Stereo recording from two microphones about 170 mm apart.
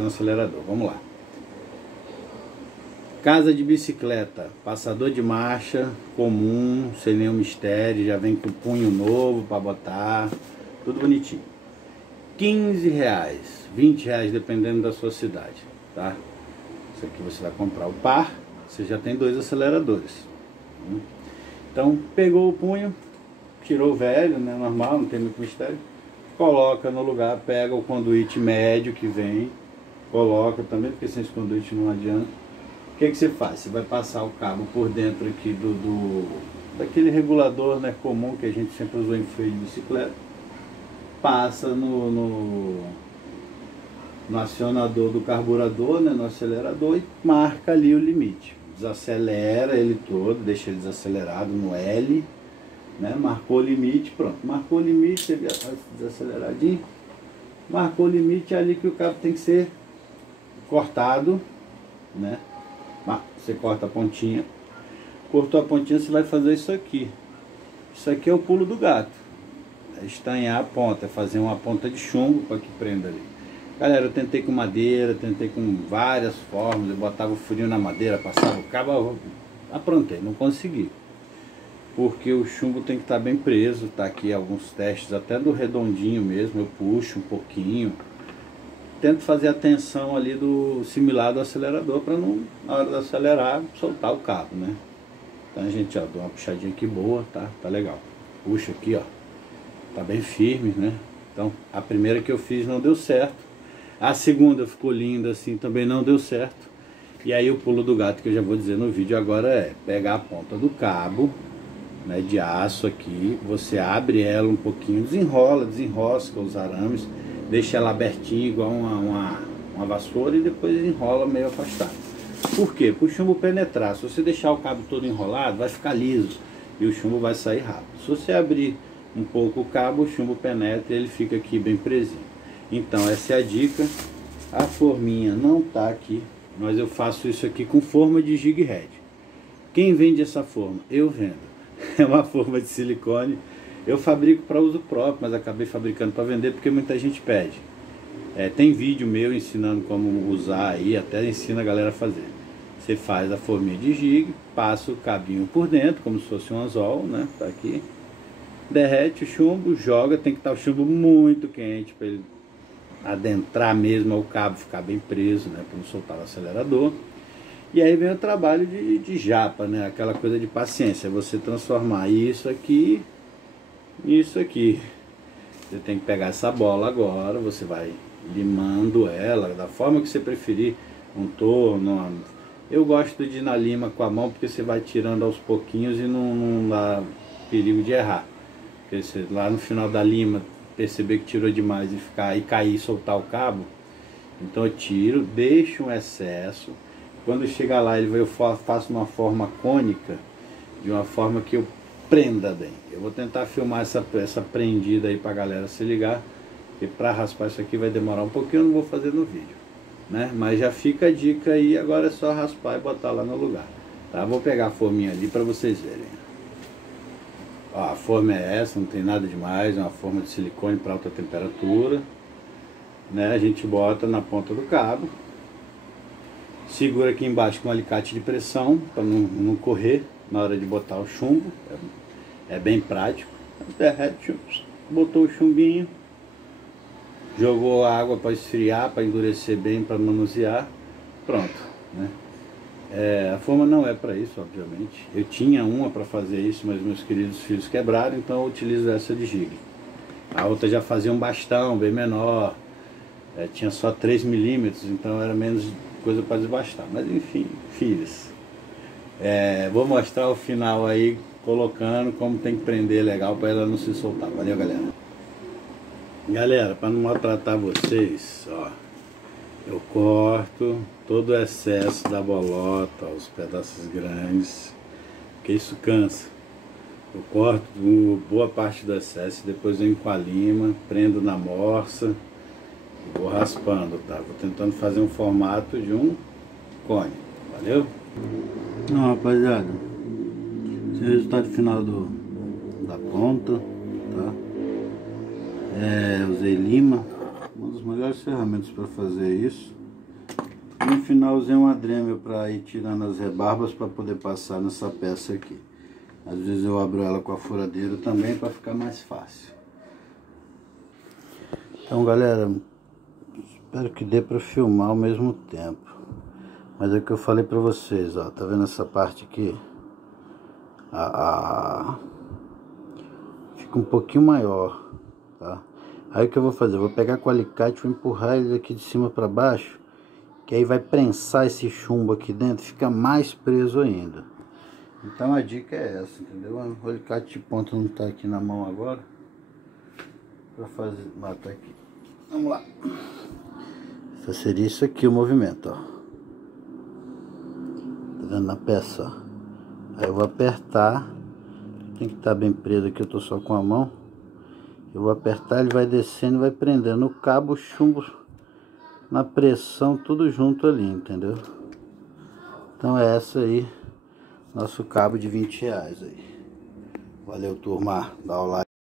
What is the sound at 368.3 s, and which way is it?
Speech, 15° right (ahead or behind).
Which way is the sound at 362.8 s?
15° right (ahead or behind).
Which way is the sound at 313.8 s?
15° right (ahead or behind).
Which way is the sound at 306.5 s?
5° left (ahead or behind).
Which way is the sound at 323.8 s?
15° right (ahead or behind).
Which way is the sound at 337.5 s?
35° right (ahead or behind).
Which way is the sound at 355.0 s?
15° right (ahead or behind).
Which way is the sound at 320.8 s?
15° right (ahead or behind).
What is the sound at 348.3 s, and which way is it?
Speech, 20° right (ahead or behind).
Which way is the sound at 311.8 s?
10° right (ahead or behind).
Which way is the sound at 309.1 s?
10° right (ahead or behind).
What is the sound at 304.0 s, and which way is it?
Speech, 5° left (ahead or behind).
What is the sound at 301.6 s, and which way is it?
Speech, 15° right (ahead or behind).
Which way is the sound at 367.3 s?
Centre (ahead or behind).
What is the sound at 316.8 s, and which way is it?
Speech, 20° right (ahead or behind).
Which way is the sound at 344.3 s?
Centre (ahead or behind).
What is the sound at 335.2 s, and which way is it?
Speech, centre (ahead or behind).